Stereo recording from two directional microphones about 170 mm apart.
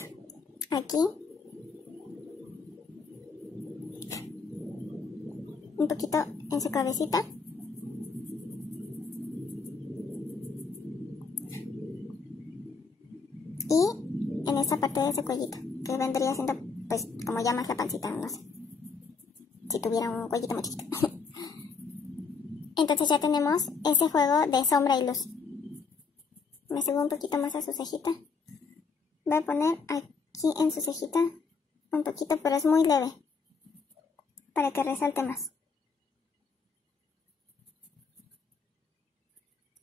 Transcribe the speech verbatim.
aquí, un poquito en su cabecita. Y en esta parte de su cuellito, que vendría siendo, pues, como llamas la pancita, no sé. Si tuviera un cuellito muy chiquito. Entonces ya tenemos ese juego de sombra y luz. Me subo un poquito más a su cejita. Voy a poner aquí en su cejita un poquito, pero es muy leve, para que resalte más.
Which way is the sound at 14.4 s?
20° left (ahead or behind).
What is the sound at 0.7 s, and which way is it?
Speech, 20° left (ahead or behind).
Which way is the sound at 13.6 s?
20° left (ahead or behind).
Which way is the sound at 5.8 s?
20° left (ahead or behind).